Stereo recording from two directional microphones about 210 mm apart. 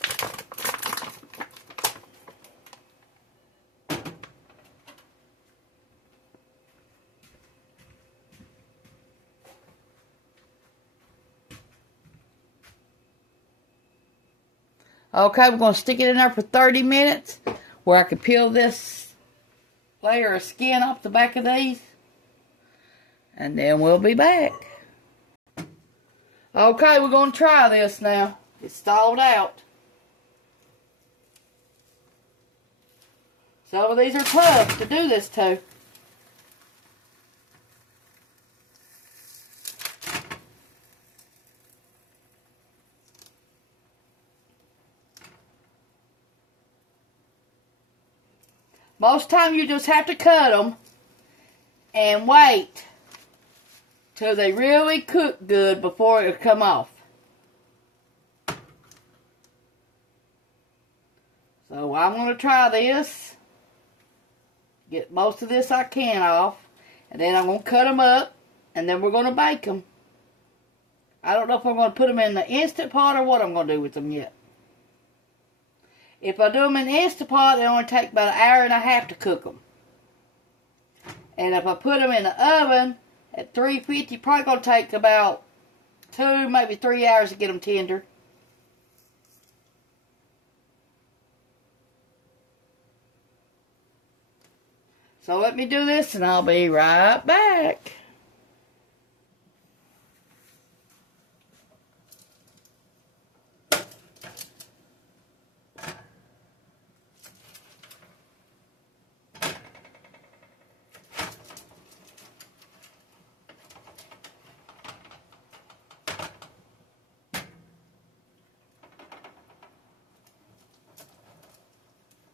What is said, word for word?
Okay, we're going to stick it in there for thirty minutes where I can peel this layer of skin off the back of these. And then we'll be back. Okay, we're going to try this now. It's thawed out. Some of these are tough to do this to. Most time you just have to cut them and wait till they really cook good before it'll come off. So I'm going to try this. Get most of this I can off. And then I'm going to cut them up. And then we're going to bake them. I don't know if I'm going to put them in the Instant Pot or what I'm going to do with them yet. If I do them in the Instant Pot, they only take about an hour and a half to cook them. And if I put them in the oven at three fifty, probably going to take about two, maybe three hours to get them tender. So let me do this and I'll be right back.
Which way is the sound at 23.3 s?
55° left (ahead or behind).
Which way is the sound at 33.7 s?
40° left (ahead or behind).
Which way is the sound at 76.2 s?
40° left (ahead or behind).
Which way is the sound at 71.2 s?
40° left (ahead or behind).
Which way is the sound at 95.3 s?
40° left (ahead or behind).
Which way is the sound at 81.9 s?
40° left (ahead or behind).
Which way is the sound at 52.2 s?
45° left (ahead or behind).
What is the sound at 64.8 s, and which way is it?
Speech, 40° left (ahead or behind).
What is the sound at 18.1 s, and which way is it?
Speech, 50° left (ahead or behind).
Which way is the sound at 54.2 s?
40° left (ahead or behind).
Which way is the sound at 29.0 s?
35° left (ahead or behind).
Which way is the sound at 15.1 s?
15° left (ahead or behind).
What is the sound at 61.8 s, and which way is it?
Speech, 45° left (ahead or behind).